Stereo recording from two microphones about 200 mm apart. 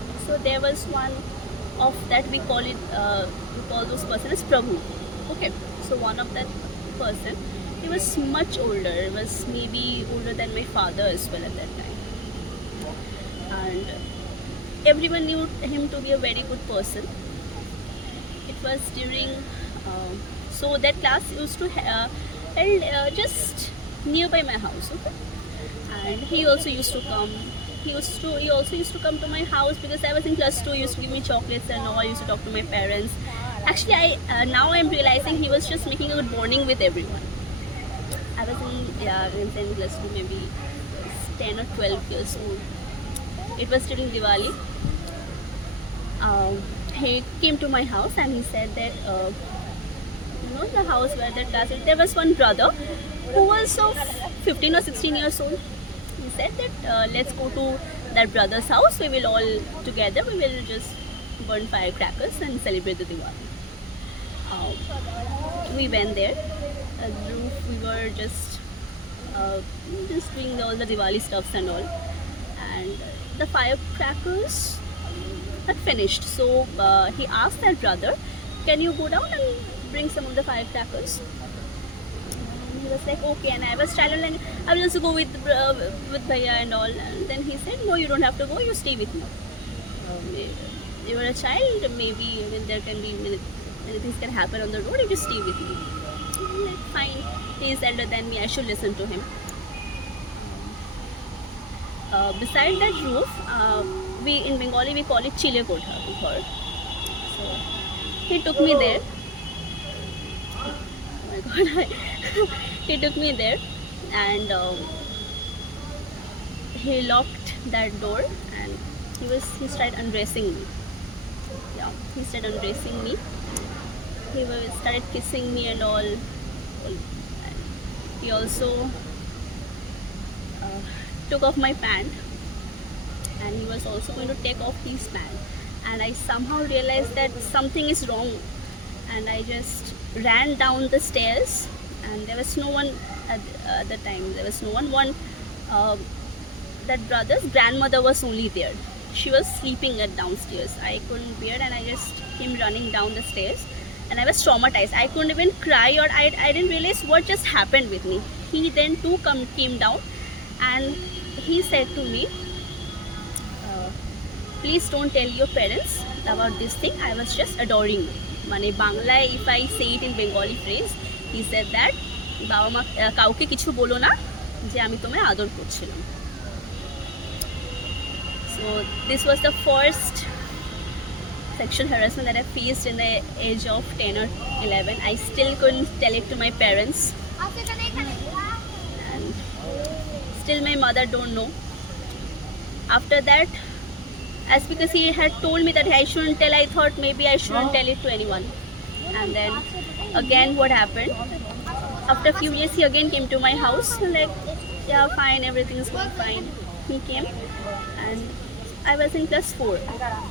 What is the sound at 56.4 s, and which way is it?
Speech, 70° left (ahead or behind).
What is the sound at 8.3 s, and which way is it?
Speech, 70° left (ahead or behind).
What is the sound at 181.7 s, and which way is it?
Speech, 75° left (ahead or behind).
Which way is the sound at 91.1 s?
70° left (ahead or behind).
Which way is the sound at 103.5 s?
85° left.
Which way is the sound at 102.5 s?
70° left (ahead or behind).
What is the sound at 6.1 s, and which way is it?
Speech, 70° left (ahead or behind).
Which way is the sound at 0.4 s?
75° left (ahead or behind).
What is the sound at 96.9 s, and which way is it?
Speech, 75° left (ahead or behind).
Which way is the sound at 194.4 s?
75° left (ahead or behind).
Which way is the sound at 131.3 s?
75° left (ahead or behind).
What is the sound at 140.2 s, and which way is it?
A woman's voice, 75° left (ahead or behind).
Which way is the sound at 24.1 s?
70° left (ahead or behind).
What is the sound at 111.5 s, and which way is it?
Speech, 80° left.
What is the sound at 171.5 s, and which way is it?
Speech, 70° left (ahead or behind).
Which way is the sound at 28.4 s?
75° left (ahead or behind).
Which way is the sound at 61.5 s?
70° left (ahead or behind).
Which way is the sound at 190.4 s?
75° left (ahead or behind).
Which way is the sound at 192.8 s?
75° left (ahead or behind).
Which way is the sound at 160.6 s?
75° left (ahead or behind).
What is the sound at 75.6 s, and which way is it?
Speech, 75° left (ahead or behind).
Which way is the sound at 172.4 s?
85° left.